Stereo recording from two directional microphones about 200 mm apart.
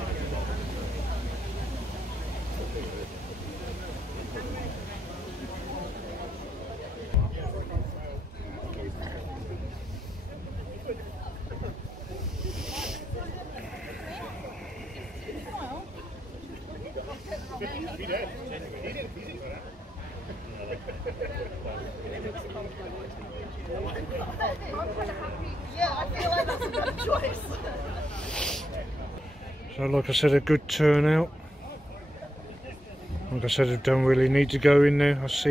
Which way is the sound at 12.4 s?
Centre (ahead or behind).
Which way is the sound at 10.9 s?
45° right (ahead or behind).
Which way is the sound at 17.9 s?
50° right (ahead or behind).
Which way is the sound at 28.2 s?
5° left (ahead or behind).